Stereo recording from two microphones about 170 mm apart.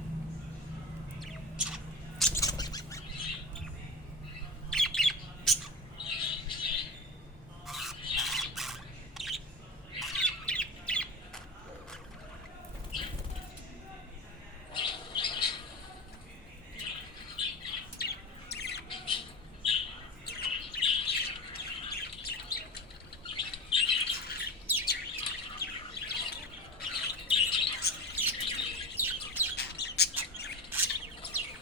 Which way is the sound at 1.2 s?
5° right (ahead or behind).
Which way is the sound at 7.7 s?
Centre (ahead or behind).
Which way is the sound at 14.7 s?
30° left (ahead or behind).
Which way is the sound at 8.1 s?
Centre (ahead or behind).